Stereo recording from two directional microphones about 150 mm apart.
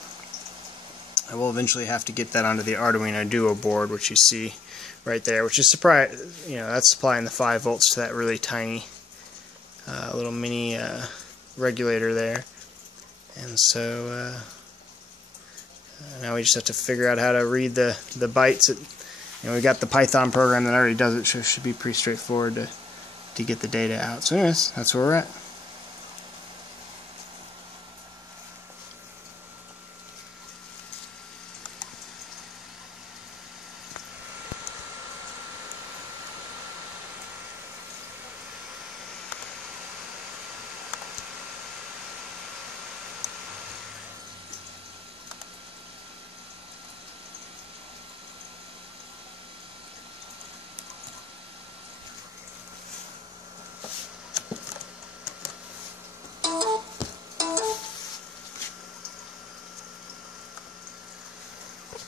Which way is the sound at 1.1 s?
10° left (ahead or behind).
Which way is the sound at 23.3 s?
5° left (ahead or behind).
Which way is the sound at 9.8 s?
Centre (ahead or behind).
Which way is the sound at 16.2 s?
Centre (ahead or behind).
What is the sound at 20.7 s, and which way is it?
Speech, 5° left (ahead or behind).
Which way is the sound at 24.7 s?
15° left (ahead or behind).